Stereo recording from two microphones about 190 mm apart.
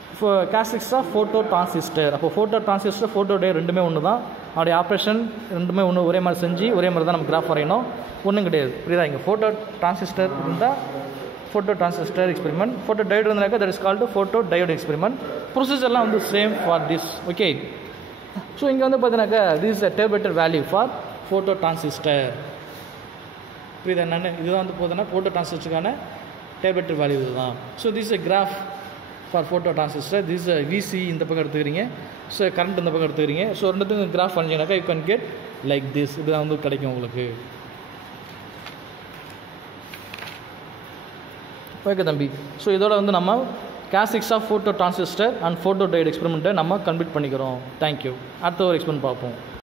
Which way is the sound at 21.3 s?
35° right (ahead or behind).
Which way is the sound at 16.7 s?
5° right (ahead or behind).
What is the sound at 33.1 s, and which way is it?
A man's voice, 35° right (ahead or behind).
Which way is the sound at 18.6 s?
5° left (ahead or behind).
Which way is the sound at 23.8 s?
40° right (ahead or behind).